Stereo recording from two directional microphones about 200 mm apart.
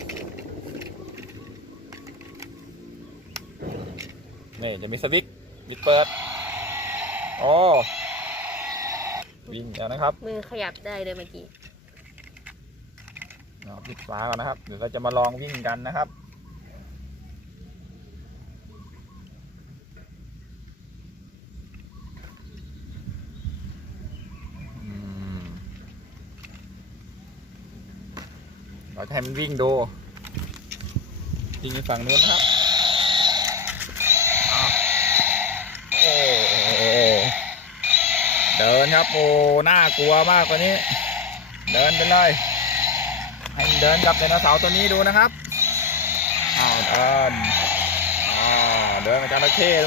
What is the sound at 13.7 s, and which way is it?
Speech, 15° right (ahead or behind).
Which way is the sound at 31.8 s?
30° right (ahead or behind).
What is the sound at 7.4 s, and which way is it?
Speech, 25° right (ahead or behind).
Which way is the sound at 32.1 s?
20° right (ahead or behind).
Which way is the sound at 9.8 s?
25° right (ahead or behind).